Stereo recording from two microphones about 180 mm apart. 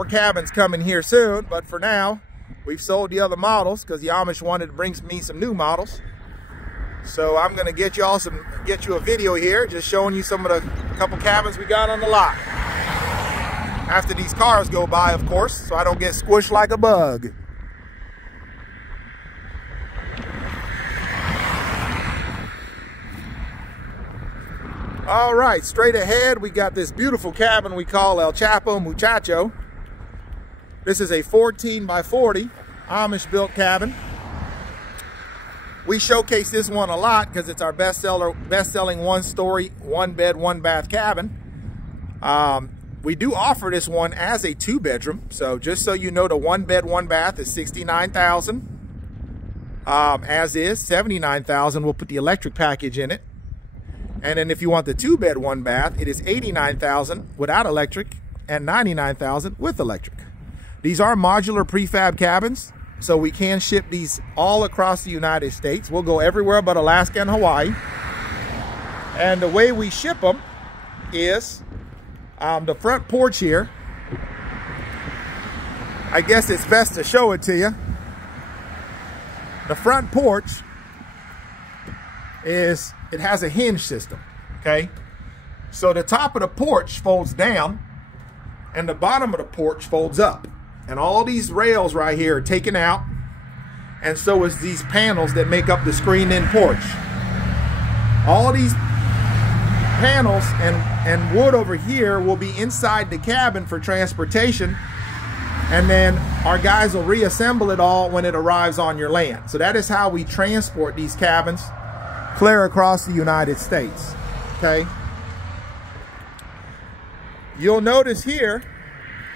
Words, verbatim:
More cabins coming here soon, but for now, we've sold the other models because the Amish wanted to bring me some new models. So I'm gonna get y'all some, get you a video here, just showing you some of the couple cabins we got on the lot. After these cars go by, of course, so I don't get squished like a bug. All right, straight ahead, we got this beautiful cabin we call El Chapo Muchacho. This is a fourteen by forty Amish built cabin. We showcase this one a lot because it's our best seller, best selling one story, one bed, one bath cabin. Um, we do offer this one as a two bedroom. So just so you know, the one bed, one bath is sixty-nine thousand dollars. Um, as is, seventy-nine thousand dollars. We'll put the electric package in it. And then if you want the two bed, one bath, it is eighty-nine thousand dollars without electric and ninety-nine thousand dollars with electric. These are modular prefab cabins, so we can ship these all across the United States. We'll go everywhere but Alaska and Hawaii. And the way we ship them is um, the front porch here. I guess it's best to show it to you. The front porch is, it has a hinge system, okay? So the top of the porch folds down and the bottom of the porch folds up. And all these rails right here are taken out, and so is these panels that make up the screened-in porch. All these panels and, and wood over here will be inside the cabin for transportation, and then our guys will reassemble it all when it arrives on your land. So that is how we transport these cabins clear across the United States, okay? You'll notice here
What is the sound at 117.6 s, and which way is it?
Speech, 10° left (ahead or behind).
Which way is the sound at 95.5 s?
5° left (ahead or behind).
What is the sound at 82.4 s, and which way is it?
Speech, 15° left (ahead or behind).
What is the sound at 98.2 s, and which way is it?
Speech, 10° left (ahead or behind).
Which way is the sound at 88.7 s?
10° left (ahead or behind).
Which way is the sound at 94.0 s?
10° right (ahead or behind).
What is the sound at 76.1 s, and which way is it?
Speech, 10° left (ahead or behind).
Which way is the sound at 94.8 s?
5° left (ahead or behind).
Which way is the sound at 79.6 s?
15° left (ahead or behind).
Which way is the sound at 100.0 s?
5° left (ahead or behind).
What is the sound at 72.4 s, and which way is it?
Speech, 10° left (ahead or behind).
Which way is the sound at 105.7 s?
10° left (ahead or behind).